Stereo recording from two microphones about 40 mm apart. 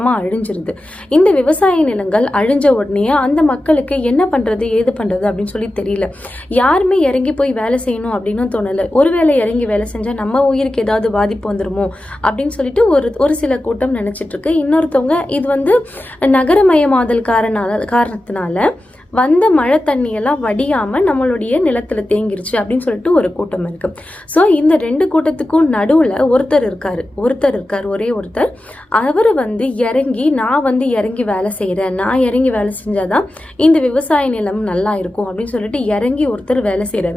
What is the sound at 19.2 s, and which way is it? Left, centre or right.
A woman's voice, left.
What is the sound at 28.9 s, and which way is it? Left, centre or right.
A woman's voice, left.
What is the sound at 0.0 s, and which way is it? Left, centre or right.
A woman's voice, left.